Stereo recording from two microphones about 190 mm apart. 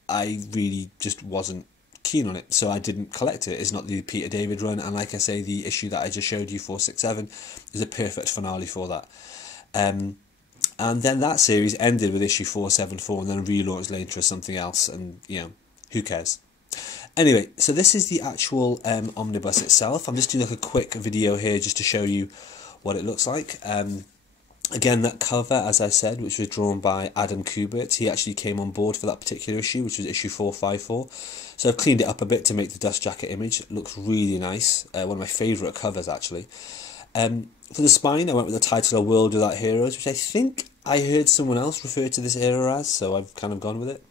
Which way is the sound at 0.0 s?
20° left (ahead or behind).